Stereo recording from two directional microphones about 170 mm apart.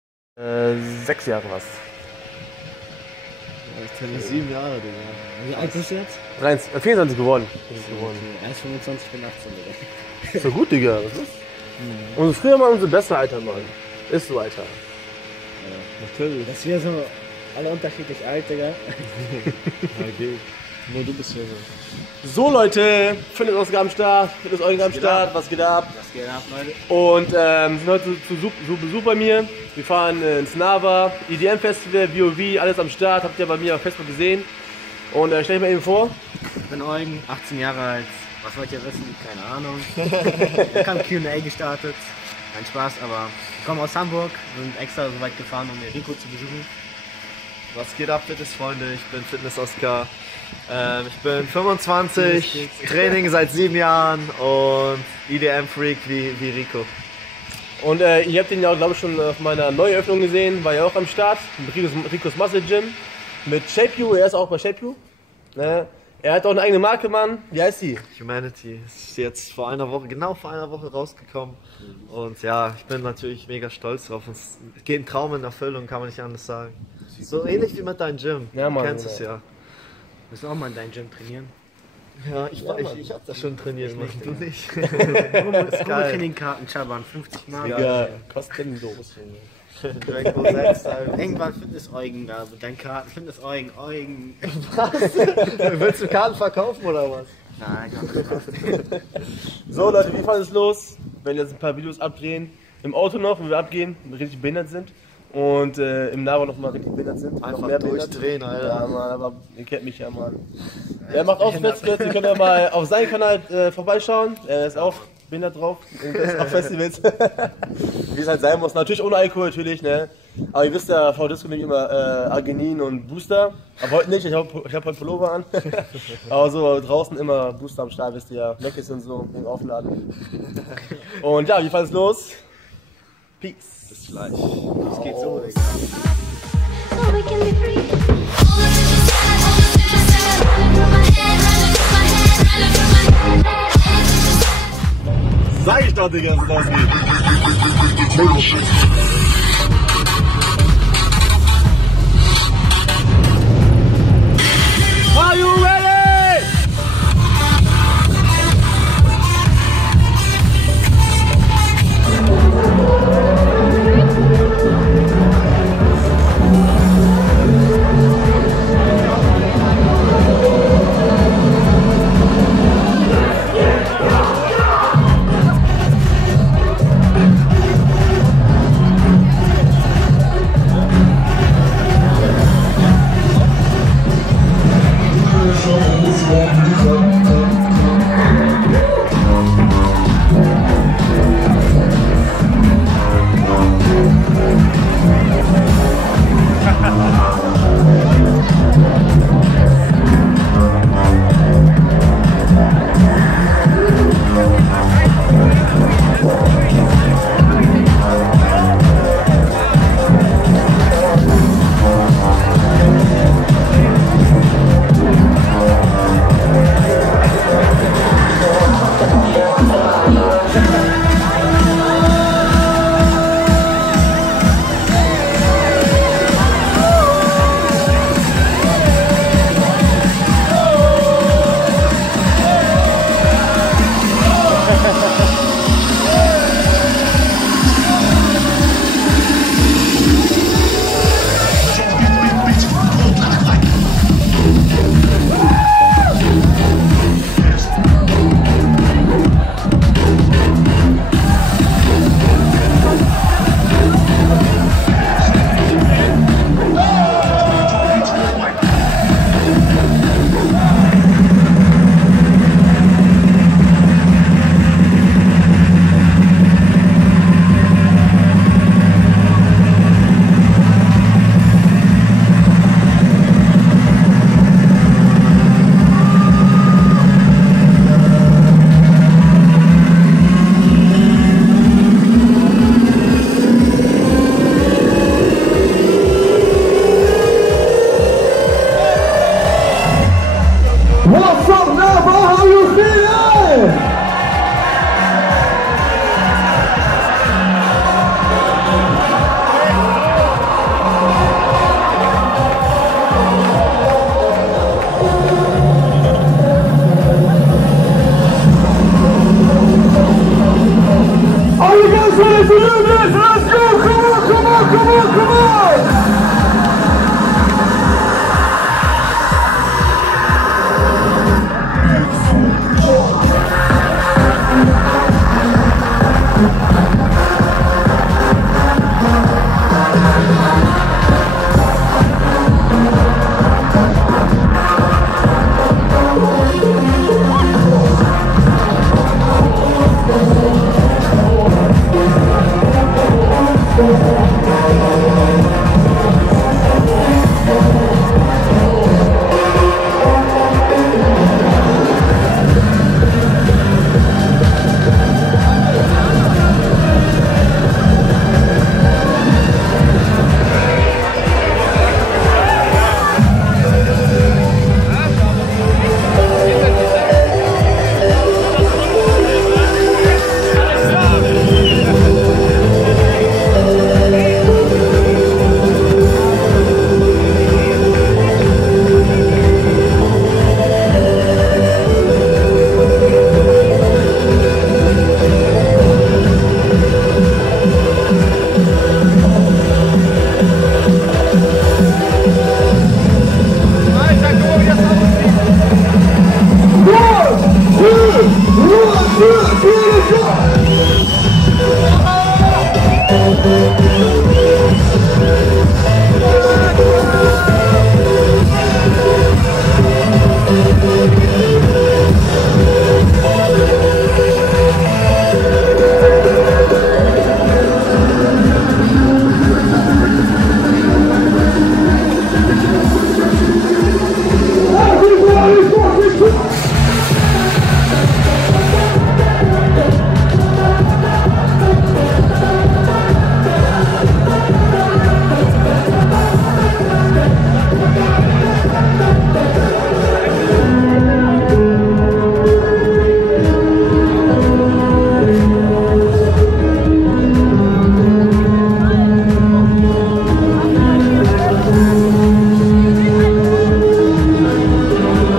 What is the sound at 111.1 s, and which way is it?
A man's voice, 25° left (ahead or behind).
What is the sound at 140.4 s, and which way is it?
Music, centre (ahead or behind).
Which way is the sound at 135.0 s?
10° right (ahead or behind).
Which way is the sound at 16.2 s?
10° right (ahead or behind).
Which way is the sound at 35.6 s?
25° left (ahead or behind).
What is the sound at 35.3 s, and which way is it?
Speech, 10° left (ahead or behind).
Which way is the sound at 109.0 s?
20° left (ahead or behind).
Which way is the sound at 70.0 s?
15° right (ahead or behind).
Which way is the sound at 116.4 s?
20° left (ahead or behind).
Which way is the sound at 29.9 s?
15° left (ahead or behind).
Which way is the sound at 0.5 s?
5° right (ahead or behind).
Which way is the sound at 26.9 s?
10° left (ahead or behind).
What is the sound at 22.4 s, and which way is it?
A man's voice, 5° left (ahead or behind).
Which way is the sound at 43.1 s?
Centre (ahead or behind).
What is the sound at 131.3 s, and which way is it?
A man's voice, 15° left (ahead or behind).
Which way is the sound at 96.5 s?
10° right (ahead or behind).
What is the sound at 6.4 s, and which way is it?
Speech, 15° right (ahead or behind).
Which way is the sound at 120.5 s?
15° left (ahead or behind).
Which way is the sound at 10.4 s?
Centre (ahead or behind).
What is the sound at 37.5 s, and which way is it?
Speech, 5° right (ahead or behind).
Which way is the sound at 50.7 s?
5° right (ahead or behind).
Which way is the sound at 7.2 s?
5° right (ahead or behind).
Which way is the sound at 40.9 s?
15° right (ahead or behind).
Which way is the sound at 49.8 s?
30° right (ahead or behind).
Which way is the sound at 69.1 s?
40° right (ahead or behind).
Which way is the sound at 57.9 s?
10° left (ahead or behind).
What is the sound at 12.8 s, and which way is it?
Speech, centre (ahead or behind).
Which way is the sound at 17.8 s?
50° right (ahead or behind).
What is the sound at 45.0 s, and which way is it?
Speech, centre (ahead or behind).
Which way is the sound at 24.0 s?
25° left (ahead or behind).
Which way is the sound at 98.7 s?
25° left (ahead or behind).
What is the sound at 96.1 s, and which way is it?
Speech, 30° right (ahead or behind).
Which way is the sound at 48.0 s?
25° right (ahead or behind).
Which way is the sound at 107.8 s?
25° right (ahead or behind).